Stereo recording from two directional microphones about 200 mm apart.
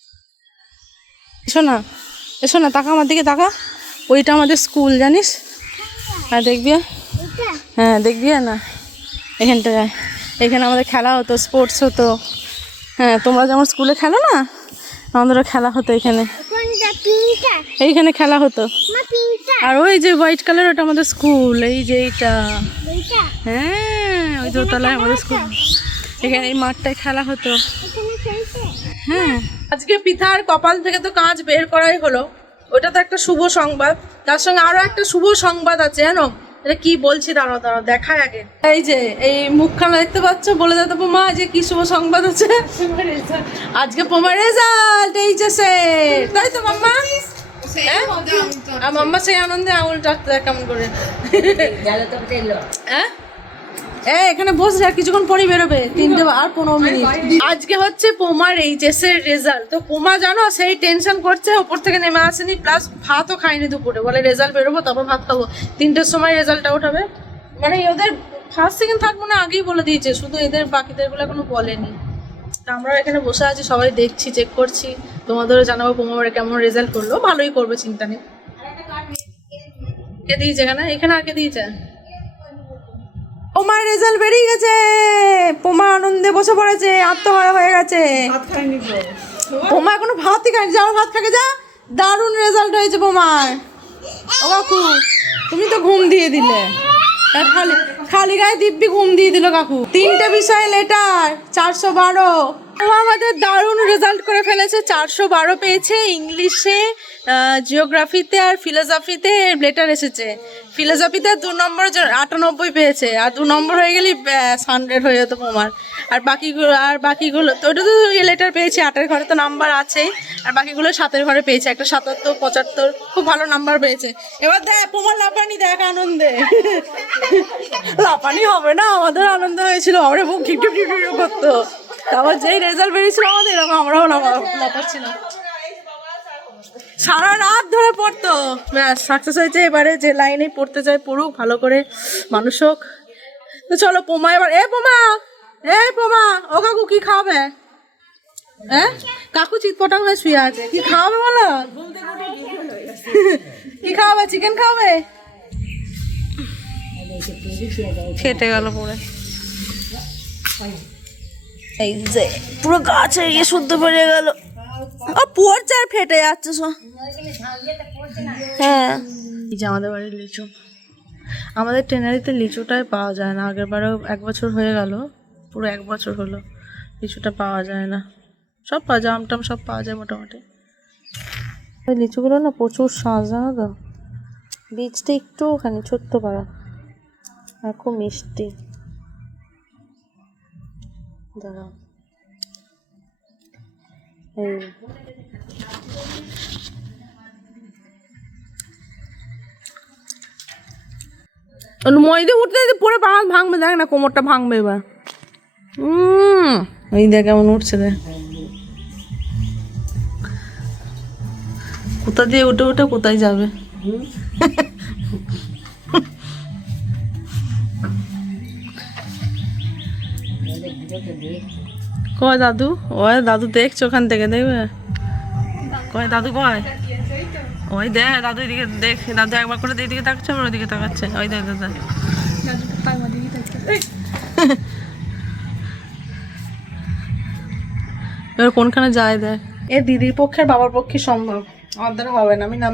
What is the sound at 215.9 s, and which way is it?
Music, 5° right (ahead or behind).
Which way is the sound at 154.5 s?
10° right (ahead or behind).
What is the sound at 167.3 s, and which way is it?
A woman's voice, 55° right (ahead or behind).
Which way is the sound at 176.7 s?
10° right (ahead or behind).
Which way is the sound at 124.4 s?
35° right (ahead or behind).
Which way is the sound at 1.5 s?
Centre (ahead or behind).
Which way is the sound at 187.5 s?
5° right (ahead or behind).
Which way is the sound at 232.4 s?
55° left (ahead or behind).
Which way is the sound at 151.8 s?
25° left (ahead or behind).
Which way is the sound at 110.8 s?
Centre (ahead or behind).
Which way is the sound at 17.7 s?
5° right (ahead or behind).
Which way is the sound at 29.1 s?
Centre (ahead or behind).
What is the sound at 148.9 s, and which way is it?
A woman's voice, 30° right (ahead or behind).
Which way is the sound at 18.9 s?
50° right (ahead or behind).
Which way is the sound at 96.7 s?
25° right (ahead or behind).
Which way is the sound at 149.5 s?
10° right (ahead or behind).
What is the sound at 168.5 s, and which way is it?
Speech, 5° left (ahead or behind).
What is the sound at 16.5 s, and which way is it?
Children playing, 45° right (ahead or behind).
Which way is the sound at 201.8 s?
5° left (ahead or behind).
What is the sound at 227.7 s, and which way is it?
Speech, 5° right (ahead or behind).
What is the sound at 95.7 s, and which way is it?
A woman's voice, centre (ahead or behind).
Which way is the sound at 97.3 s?
5° right (ahead or behind).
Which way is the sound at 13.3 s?
10° right (ahead or behind).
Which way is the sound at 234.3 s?
Centre (ahead or behind).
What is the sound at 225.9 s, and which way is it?
Speech, 5° right (ahead or behind).